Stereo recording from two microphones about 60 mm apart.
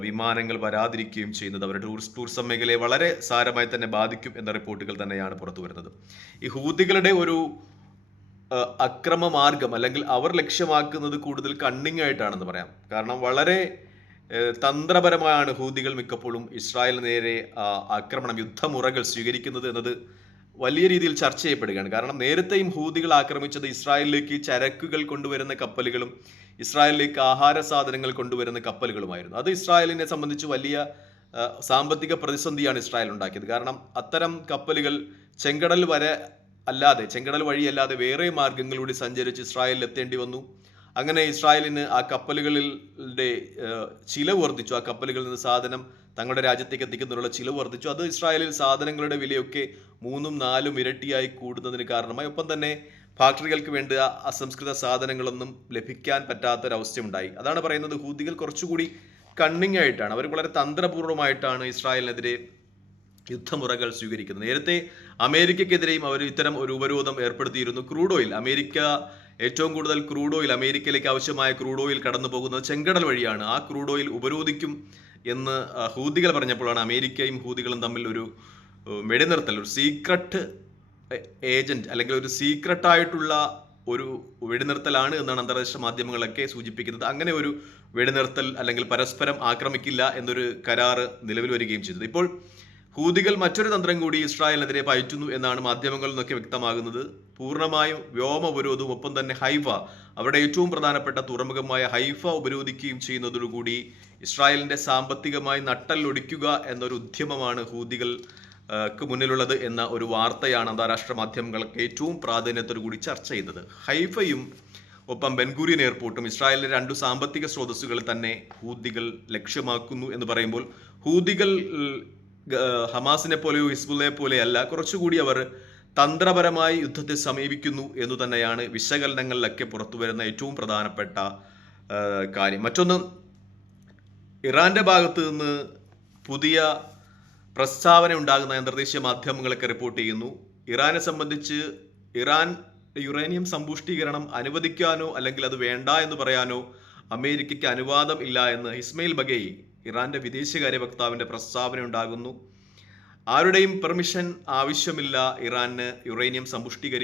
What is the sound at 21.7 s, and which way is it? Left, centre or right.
Speech, centre.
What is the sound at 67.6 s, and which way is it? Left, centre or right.
A man's voice, right.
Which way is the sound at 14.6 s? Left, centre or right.
Right.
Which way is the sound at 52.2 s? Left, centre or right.
Right.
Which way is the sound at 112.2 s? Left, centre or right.
Right.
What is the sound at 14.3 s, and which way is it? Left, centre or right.
A man's voice, right.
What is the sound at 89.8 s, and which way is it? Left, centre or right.
A man's voice, right.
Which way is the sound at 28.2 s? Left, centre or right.
Right.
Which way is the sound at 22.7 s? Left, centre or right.
Right.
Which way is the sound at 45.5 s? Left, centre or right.
Right.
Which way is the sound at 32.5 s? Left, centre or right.
Right.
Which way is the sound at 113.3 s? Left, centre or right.
Right.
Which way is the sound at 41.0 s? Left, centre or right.
Right.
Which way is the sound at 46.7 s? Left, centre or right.
Centre.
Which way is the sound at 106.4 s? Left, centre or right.
Right.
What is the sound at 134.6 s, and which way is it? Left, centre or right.
A man's voice, right.